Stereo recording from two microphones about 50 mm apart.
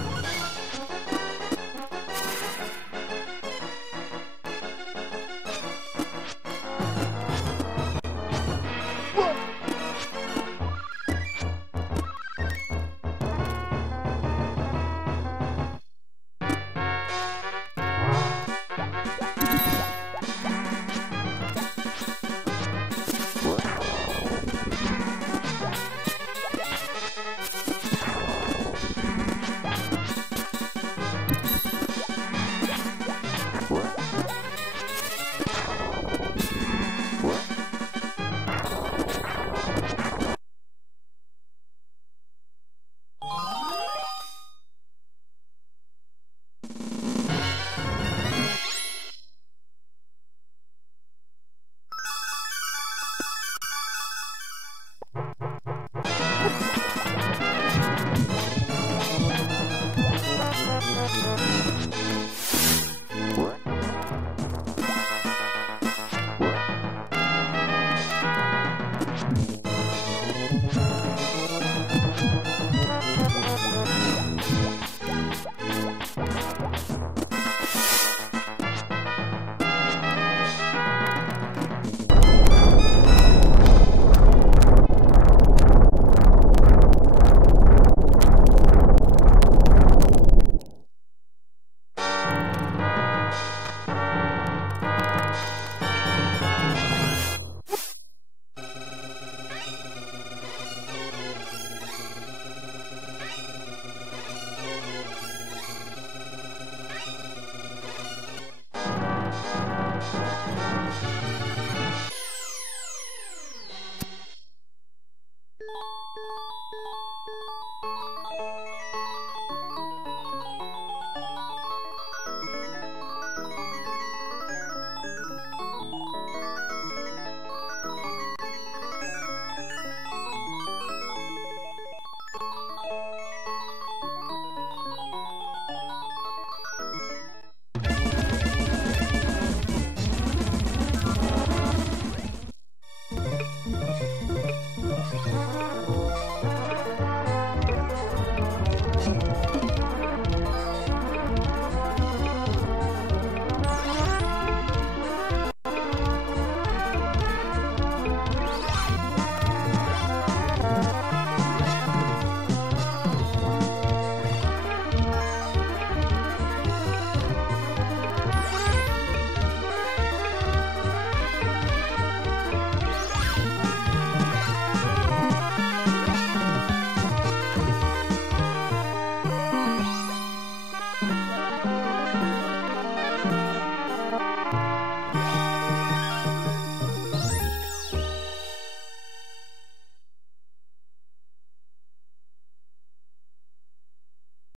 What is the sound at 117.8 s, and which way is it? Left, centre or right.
Music, centre.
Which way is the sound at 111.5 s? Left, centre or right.
Centre.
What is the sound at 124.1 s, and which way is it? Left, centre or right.
Music, centre.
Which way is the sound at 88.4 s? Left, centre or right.
Centre.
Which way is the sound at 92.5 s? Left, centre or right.
Centre.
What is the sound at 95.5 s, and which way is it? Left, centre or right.
Music, centre.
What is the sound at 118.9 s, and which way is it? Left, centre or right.
Music, centre.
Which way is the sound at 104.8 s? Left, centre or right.
Centre.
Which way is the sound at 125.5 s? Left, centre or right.
Centre.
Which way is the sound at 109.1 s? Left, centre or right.
Centre.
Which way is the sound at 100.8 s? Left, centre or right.
Centre.